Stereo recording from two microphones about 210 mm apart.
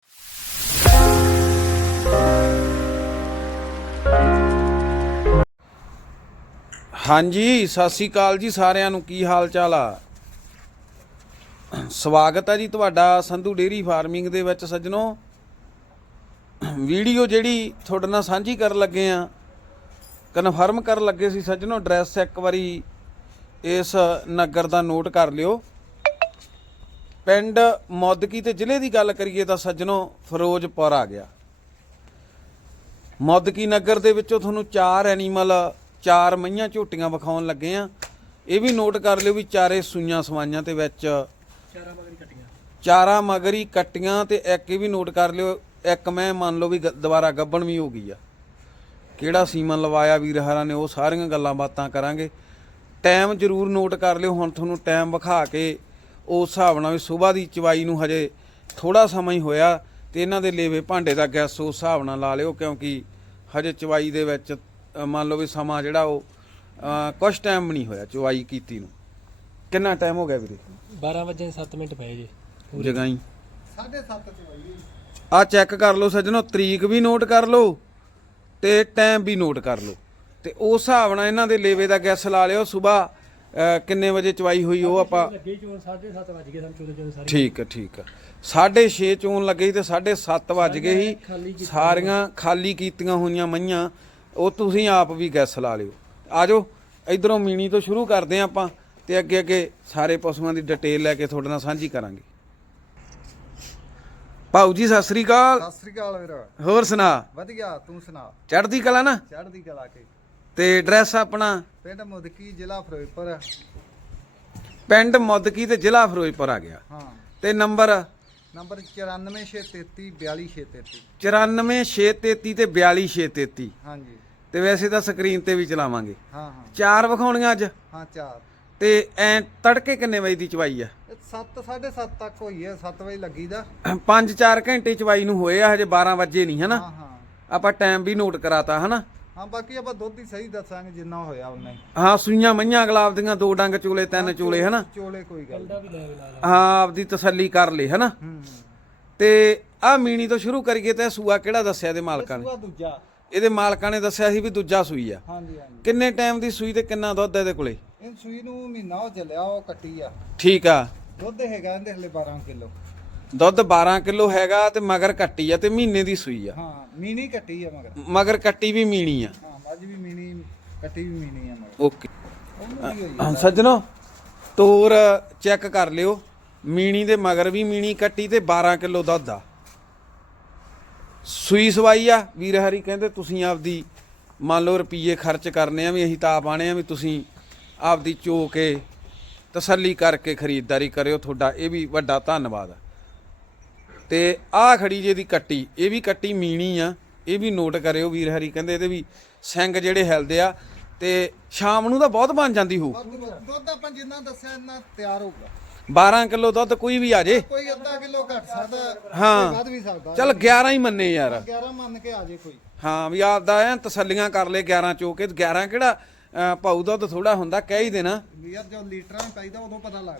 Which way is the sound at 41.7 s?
50° right (ahead or behind).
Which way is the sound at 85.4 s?
40° right (ahead or behind).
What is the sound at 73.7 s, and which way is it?
Speech, 45° left (ahead or behind).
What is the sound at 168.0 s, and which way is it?
A man's voice, centre (ahead or behind).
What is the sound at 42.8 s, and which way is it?
Speech, centre (ahead or behind).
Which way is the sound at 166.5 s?
35° left (ahead or behind).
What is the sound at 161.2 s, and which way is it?
Speech, 35° left (ahead or behind).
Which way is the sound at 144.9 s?
5° left (ahead or behind).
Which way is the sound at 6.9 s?
Centre (ahead or behind).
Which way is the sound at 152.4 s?
30° left (ahead or behind).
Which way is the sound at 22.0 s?
5° right (ahead or behind).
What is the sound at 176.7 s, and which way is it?
A man's voice, centre (ahead or behind).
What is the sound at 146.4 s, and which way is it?
Speech, 10° right (ahead or behind).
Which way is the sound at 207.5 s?
55° left (ahead or behind).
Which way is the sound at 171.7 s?
Centre (ahead or behind).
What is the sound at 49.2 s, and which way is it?
A man's voice, 5° right (ahead or behind).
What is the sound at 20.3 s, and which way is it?
Speech, centre (ahead or behind).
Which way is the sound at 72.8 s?
5° right (ahead or behind).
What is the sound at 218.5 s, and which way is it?
A man's voice, 60° left (ahead or behind).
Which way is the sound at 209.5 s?
45° left (ahead or behind).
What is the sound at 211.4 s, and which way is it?
A man's voice, 40° left (ahead or behind).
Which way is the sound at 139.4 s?
5° left (ahead or behind).